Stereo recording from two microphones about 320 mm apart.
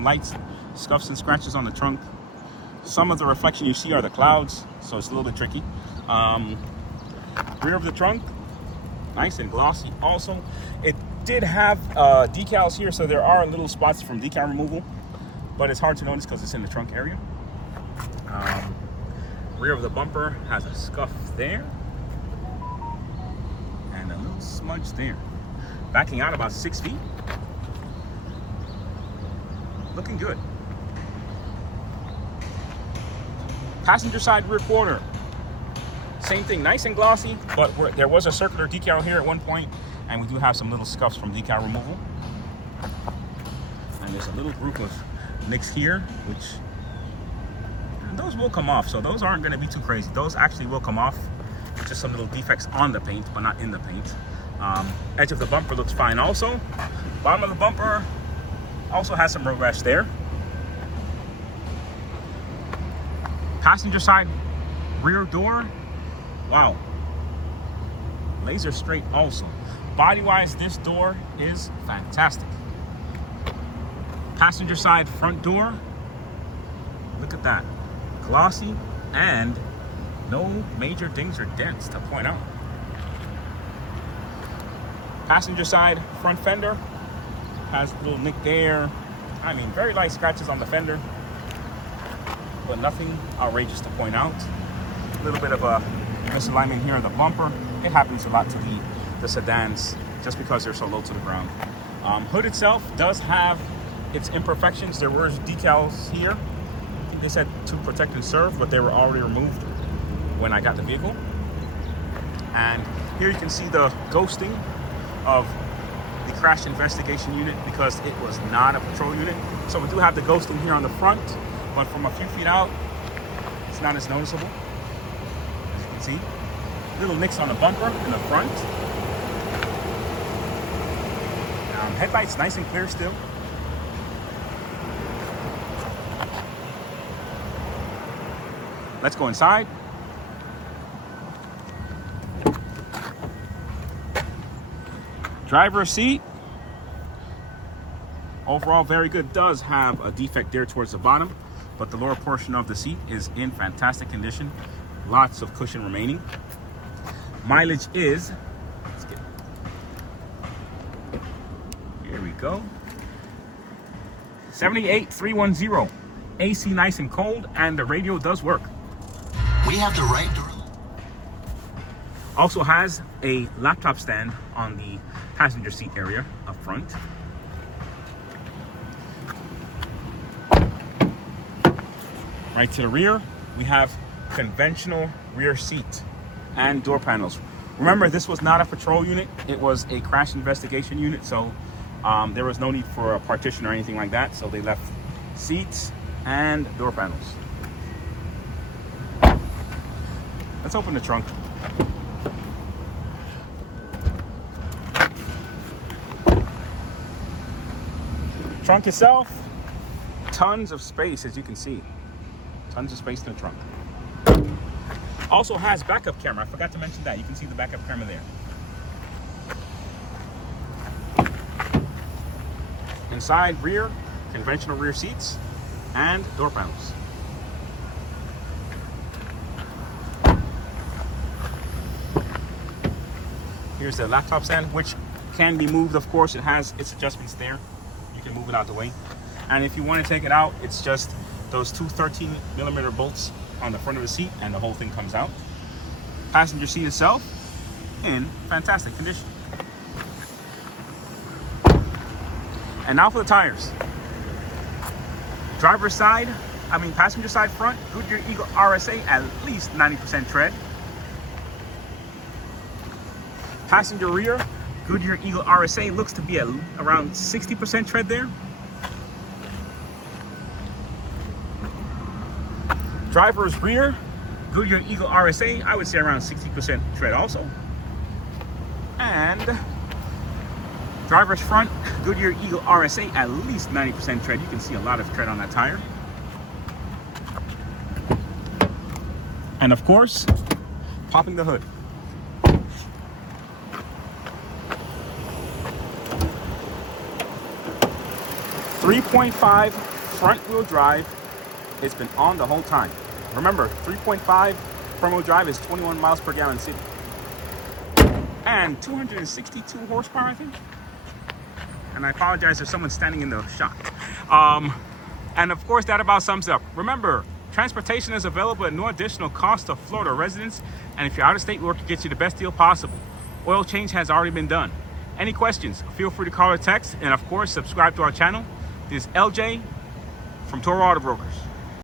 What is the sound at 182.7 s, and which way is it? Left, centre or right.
Speech, centre.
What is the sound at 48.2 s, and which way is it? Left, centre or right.
Speech, centre.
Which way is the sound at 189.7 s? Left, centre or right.
Centre.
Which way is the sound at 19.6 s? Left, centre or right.
Centre.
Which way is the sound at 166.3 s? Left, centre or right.
Centre.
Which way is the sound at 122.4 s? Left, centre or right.
Centre.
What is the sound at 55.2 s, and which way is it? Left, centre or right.
Speech, centre.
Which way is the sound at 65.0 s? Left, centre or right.
Right.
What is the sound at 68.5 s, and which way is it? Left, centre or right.
Speech, centre.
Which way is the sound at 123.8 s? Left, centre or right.
Centre.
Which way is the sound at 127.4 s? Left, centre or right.
Centre.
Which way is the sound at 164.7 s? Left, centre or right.
Centre.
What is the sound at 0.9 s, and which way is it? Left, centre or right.
Speech, centre.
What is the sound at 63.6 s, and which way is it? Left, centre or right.
Speech, centre.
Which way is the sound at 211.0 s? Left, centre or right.
Centre.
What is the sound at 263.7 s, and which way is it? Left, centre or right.
Speech, centre.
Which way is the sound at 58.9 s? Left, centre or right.
Centre.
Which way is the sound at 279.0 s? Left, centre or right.
Centre.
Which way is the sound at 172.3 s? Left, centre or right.
Centre.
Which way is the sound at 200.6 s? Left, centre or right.
Centre.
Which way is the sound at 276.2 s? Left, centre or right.
Centre.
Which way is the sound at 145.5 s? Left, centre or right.
Centre.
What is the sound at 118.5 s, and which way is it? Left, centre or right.
Speech, centre.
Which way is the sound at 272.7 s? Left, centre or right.
Centre.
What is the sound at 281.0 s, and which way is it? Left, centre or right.
Speech, centre.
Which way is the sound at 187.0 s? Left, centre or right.
Centre.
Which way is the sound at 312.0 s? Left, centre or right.
Centre.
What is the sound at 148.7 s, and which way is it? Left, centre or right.
Speech, centre.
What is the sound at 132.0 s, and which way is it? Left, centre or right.
Speech, centre.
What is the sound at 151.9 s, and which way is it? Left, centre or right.
Speech, centre.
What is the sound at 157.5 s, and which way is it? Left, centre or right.
Speech, centre.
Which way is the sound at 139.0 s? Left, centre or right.
Centre.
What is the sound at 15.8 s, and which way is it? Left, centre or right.
Speech, centre.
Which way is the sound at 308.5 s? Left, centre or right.
Centre.